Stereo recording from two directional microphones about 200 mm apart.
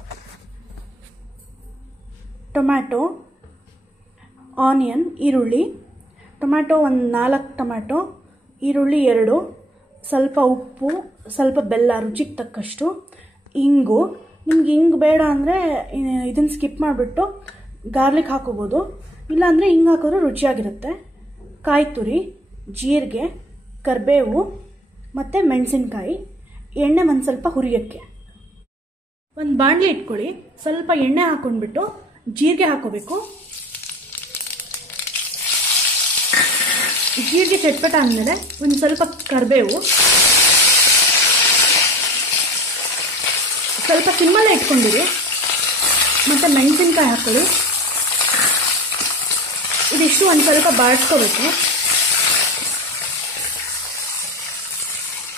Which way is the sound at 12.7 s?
5° right (ahead or behind).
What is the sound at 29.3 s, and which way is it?
A woman's voice, 20° right (ahead or behind).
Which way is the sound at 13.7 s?
Centre (ahead or behind).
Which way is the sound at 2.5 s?
5° right (ahead or behind).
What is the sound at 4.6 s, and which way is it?
A woman's voice, 10° right (ahead or behind).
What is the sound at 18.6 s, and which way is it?
A woman's voice, 10° right (ahead or behind).